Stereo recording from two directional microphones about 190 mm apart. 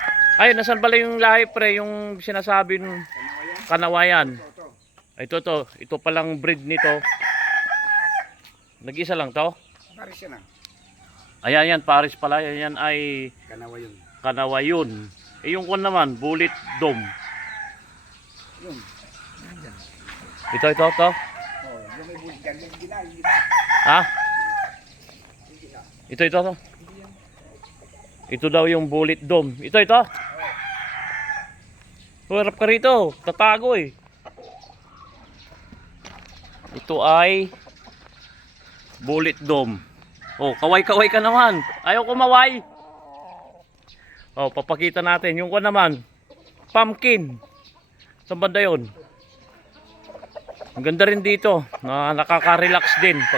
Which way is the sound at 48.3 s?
5° left (ahead or behind).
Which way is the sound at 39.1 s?
Centre (ahead or behind).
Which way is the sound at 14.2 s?
5° right (ahead or behind).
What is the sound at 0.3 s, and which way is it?
A man's voice, centre (ahead or behind).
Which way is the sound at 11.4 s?
5° right (ahead or behind).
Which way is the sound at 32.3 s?
5° left (ahead or behind).